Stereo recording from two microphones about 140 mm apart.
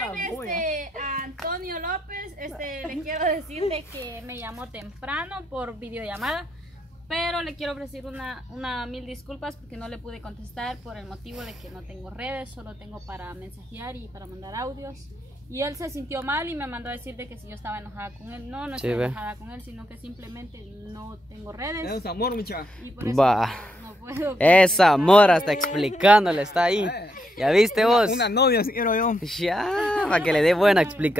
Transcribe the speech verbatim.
Este, Antonio López, este, le quiero decirle que me llamó temprano por videollamada, pero le quiero ofrecer una, una mil disculpas porque no le pude contestar por el motivo de que no tengo redes, solo tengo para mensajear y para mandar audios. Y él se sintió mal y me mandó a decir de que si yo estaba enojada con él. No, no estoy sí, enojada con él, sino que simplemente no tengo redes. Es amor, micha. Y por eso bah. no, no puedo. Es amor, hasta explicándole, está ahí. ¿Ya viste vos? Una, una novia, si quiero yo. Ya, para que le dé buena explicación.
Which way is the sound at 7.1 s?
Centre (ahead or behind).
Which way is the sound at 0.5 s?
70° right (ahead or behind).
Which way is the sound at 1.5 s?
90° right.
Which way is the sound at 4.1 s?
20° right (ahead or behind).